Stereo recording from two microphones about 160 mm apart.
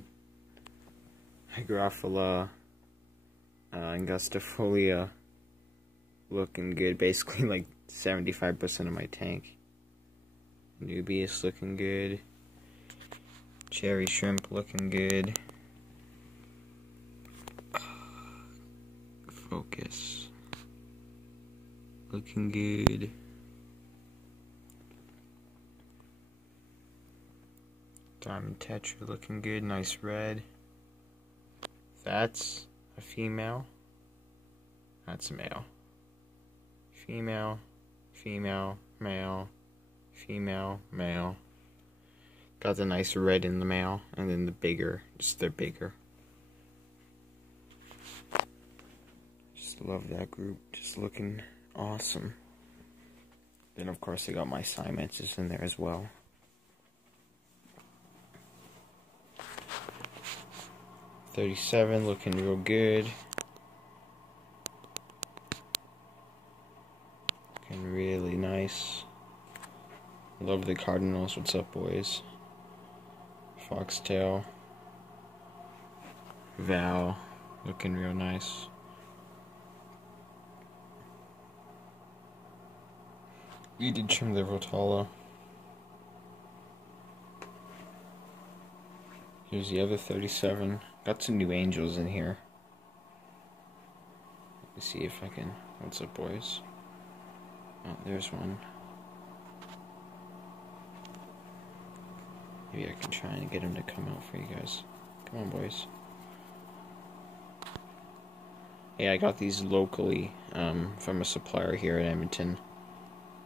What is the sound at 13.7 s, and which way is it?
Speech, 5° right (ahead or behind).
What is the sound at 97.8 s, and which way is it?
Speech, 10° right (ahead or behind).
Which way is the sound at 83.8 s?
5° right (ahead or behind).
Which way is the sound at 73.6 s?
5° right (ahead or behind).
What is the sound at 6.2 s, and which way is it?
Speech, 15° right (ahead or behind).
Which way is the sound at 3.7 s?
15° right (ahead or behind).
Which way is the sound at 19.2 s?
5° right (ahead or behind).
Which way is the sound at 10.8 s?
10° right (ahead or behind).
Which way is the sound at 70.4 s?
Centre (ahead or behind).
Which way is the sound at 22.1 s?
5° right (ahead or behind).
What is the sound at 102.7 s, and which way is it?
Speech, 10° right (ahead or behind).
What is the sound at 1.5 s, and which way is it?
Speech, 20° right (ahead or behind).